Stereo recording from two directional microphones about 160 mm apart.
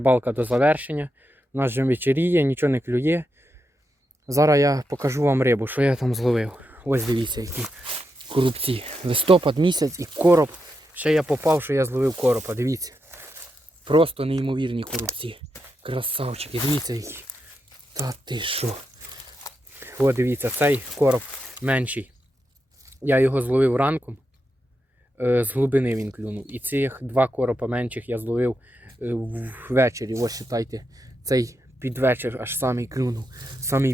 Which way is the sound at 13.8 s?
35° right (ahead or behind).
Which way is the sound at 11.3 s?
15° right (ahead or behind).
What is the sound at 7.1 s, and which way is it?
Speech, 30° right (ahead or behind).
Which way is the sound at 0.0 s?
10° right (ahead or behind).